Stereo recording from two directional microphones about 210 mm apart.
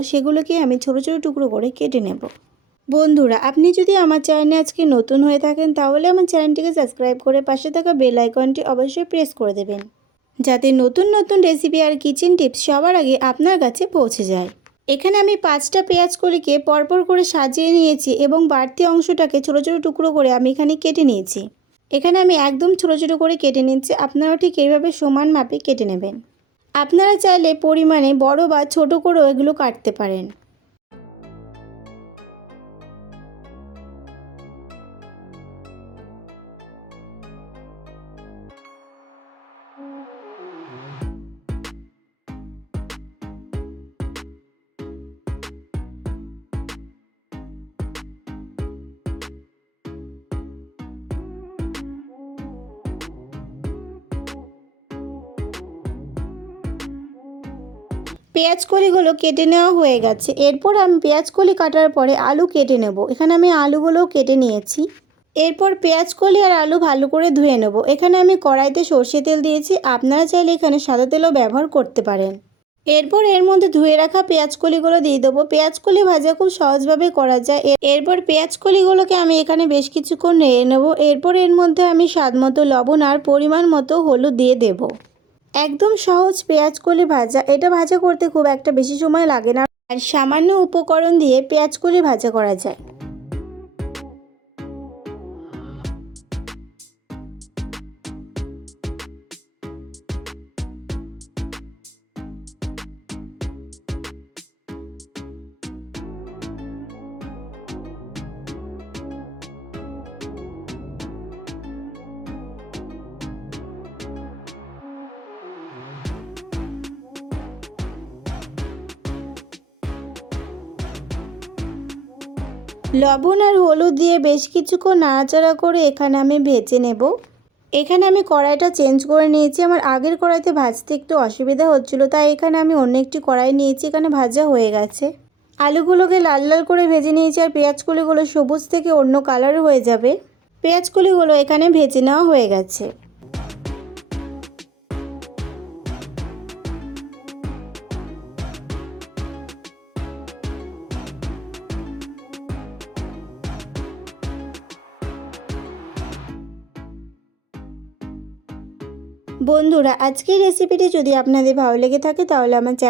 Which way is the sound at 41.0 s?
Centre (ahead or behind).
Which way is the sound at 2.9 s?
45° right (ahead or behind).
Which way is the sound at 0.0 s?
35° right (ahead or behind).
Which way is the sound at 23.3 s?
40° right (ahead or behind).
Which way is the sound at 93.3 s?
Centre (ahead or behind).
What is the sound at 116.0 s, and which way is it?
Music, centre (ahead or behind).